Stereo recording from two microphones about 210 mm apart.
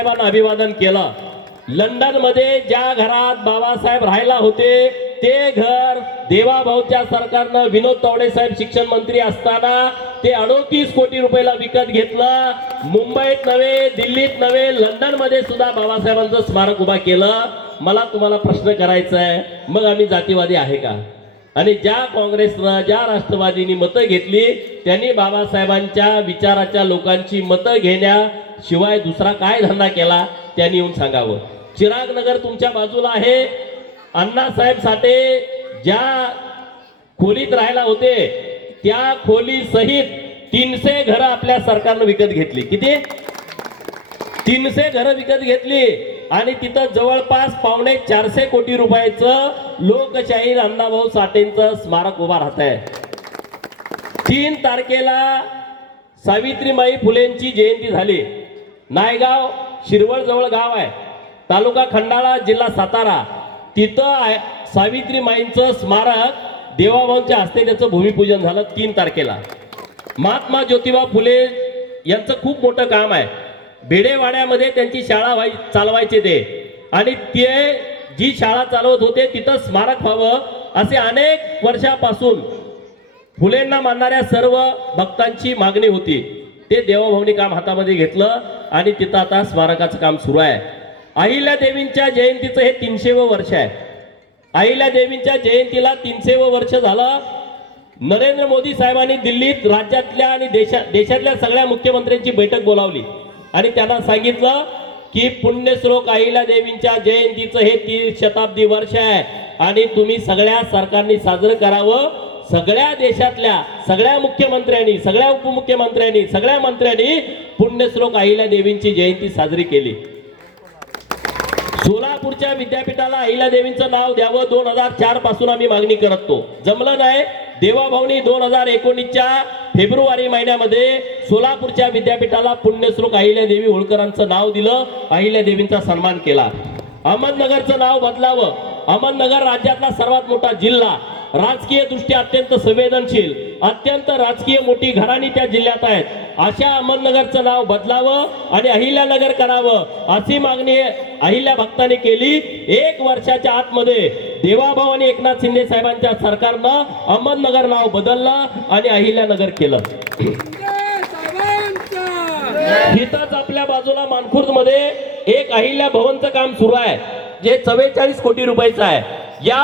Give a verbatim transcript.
अभिवादन केलं। लंडन मध्ये ज्या घरात बाबासाहेब राहायला होते ते घर देवाभाऊच्या सरकारनं विनोद तावडे साहेब शिक्षण मंत्री असताना ते अडोतीस कोटी रुपयाला विकत घेतलं। मुंबईत नव्हे, दिल्लीत नव्हे, लंडन मध्ये सुद्धा बाबासाहेबांचं स्मारक उभा केलं। मला तुम्हाला प्रश्न करायचा आहे, मग आम्ही जातीवादी आहे का? आणि ज्या काँग्रेसनं, ज्या राष्ट्रवादीनी मतं घेतली त्यांनी बाबासाहेबांच्या विचाराच्या लोकांची मतं घेण्याशिवाय दुसरा काय धंदा केला त्यांनी येऊन सांगावं। चिराग नगर तुमच्या बाजूला आहे। अण्णासाहेब साठे ज्या खोलीत राहायला होते त्या खोली सहित तीनशे घरं आपल्या सरकारनं विकत घेतली। किती? तीनशे घरं विकत घेतली आणि तिथं जवळपास पावणे चारशे कोटी रुपयाचं लोकशाहीर अण्णाभाऊ साठेंचं स्मारक उभा राहत आहे। तीन तारखेला सावित्रीबाई फुलेंची जयंती झाली। नायगाव शिरवळ जवळ गाव आहे, तालुका खंडाळा, जिल्हा सातारा। तिथं सावित्रीबाईंचं स्मारक देवाभाऊंच्या हस्ते त्याचं भूमिपूजन झालं तीन तारखेला। महात्मा ज्योतिबा फुले यांचं खूप मोठं काम आहे। भिडेवाड्यामध्ये त्यांची शाळा व्हाय चालवायचे ते, आणि ते जी शाळा चालवत होते तिथं स्मारक व्हावं असे अनेक वर्षापासून फुलेंना मानणाऱ्या सर्व भक्तांची मागणी होती। ते देवाभाऊंनी काम हातामध्ये घेतलं आणि तिथं आता स्मारकाचं काम सुरू आहे। अहिल्यादेवींच्या जयंतीचं हे तीनशेवं वर्ष आहे। अहिल्यादेवींच्या जयंतीला तीनशेवं वर्ष झालं। नरेंद्र मोदी साहेबांनी दिल्लीत राज्यातल्या आणि देशा देशातल्या सगळ्या मुख्यमंत्र्यांची बैठक बोलावली आणि त्यांना सांगितलं की पुण्यश्लोक अहिल्यादेवींच्या जयंतीचं हे तीन शताब्दी वर्ष आहे आणि तुम्ही सगळ्या सरकारने साजरं करावं। सगळ्या देशातल्या सगळ्या मुख्यमंत्र्यांनी, सगळ्या उपमुख्यमंत्र्यांनी, सगळ्या मंत्र्यांनी पुण्यश्लोक अहिल्यादेवींची जयंती साजरी केली। सोलापूरच्या विद्यापीठाला अहिल्यादेवींचं नाव द्यावं दोन हजार चार पासून आम्ही मागणी करतो, जमलं नाही। देवाभाऊंनी दोन हजार एकोणीसच्या फेब्रुवारी महिन्यामध्ये सोलापूरच्या विद्यापीठाला पुण्यश्लोक अहिल्यादेवी होळकरांचं नाव दिलं, अहिल्यादेवींचा सन्मान केला। अहमदनगरचं नाव बदलावं। अहमदनगर राज्यातला सर्वात मोठा जिल्हा, राजकीय दृष्ट्या अत्यंत संवेदनशील, अत्यंत राजकीय मोठी घराणी त्या जिल्ह्यात आहेत। अशा अहमदनगरचं नाव बदलावं आणि अहिल्यानगर करावं अशी मागणी अहिल्या भक्तांनी केली। एक वर्षाच्या आतमध्ये देवाभाऊ आणि एकनाथ शिंदे साहेबांच्या सरकारनं अहमदनगर नाव बदललं आणि अहिल्यानगर केलं। इथंच आपल्या बाजूला मानखुर्द मध्ये एक अहिल्या भवनचं काम सुरू आहे जे चव्वेचाळीस कोटी रुपयाचं आहे। या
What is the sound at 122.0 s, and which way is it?
A man's voice, 65° left (ahead or behind).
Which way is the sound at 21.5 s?
55° left (ahead or behind).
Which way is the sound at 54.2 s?
60° left (ahead or behind).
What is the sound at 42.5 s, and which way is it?
A man's voice, 60° left (ahead or behind).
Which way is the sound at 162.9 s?
45° left (ahead or behind).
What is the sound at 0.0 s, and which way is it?
Speech, 60° left (ahead or behind).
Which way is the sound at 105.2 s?
65° left (ahead or behind).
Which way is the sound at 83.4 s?
60° left (ahead or behind).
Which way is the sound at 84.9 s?
60° left (ahead or behind).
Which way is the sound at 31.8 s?
55° left (ahead or behind).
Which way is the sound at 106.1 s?
65° left (ahead or behind).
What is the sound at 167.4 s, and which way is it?
A man's voice, 20° left (ahead or behind).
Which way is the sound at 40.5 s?
55° left (ahead or behind).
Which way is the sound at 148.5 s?
60° left (ahead or behind).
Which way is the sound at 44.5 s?
65° left (ahead or behind).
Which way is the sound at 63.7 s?
60° left (ahead or behind).